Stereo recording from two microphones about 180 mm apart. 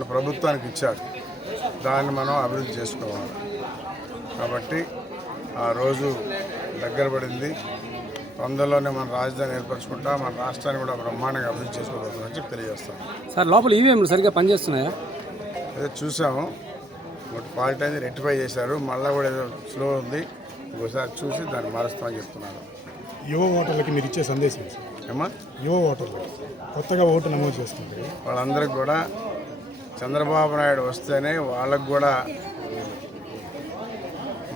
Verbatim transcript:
ప్రభుత్వానికి ఇచ్చాడు, దాన్ని మనం అభివృద్ధి చేసుకోవాలి. కాబట్టి ఆ రోజు దగ్గర పడింది. తొందరలోనే మన రాజధాని ఏర్పరచుకుంటా మన రాష్ట్రాన్ని కూడా బ్రహ్మాండంగా అభివృద్ధి చేసుకోబోతుందని చెప్పి తెలియజేస్తాం. సార్ లోపల ఈవీఎంలు సరిగ్గా పనిచేస్తున్నాయా? అదే చూసాము, ఒకటి ఫాల్ట్ అయింది, రెక్టిఫై చేశారు. మళ్ళీ కూడా ఏదో స్లో ఉంది, ఒకసారి చూసి దాన్ని మారుస్తామని చెప్తున్నారు. యువ ఓటర్లకి మీరు ఇచ్చే సందేశం ఏమా? యువ ఓటర్లు కొత్తగా ఓటు నమోదు చేస్తుంది వాళ్ళందరికీ కూడా చంద్రబాబు నాయుడు వస్తేనే వాళ్ళకు కూడా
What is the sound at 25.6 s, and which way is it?
Speech, 35° left (ahead or behind).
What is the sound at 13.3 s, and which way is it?
Speech, 30° right (ahead or behind).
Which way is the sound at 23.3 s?
45° left (ahead or behind).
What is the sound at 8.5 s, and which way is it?
A man's voice, centre (ahead or behind).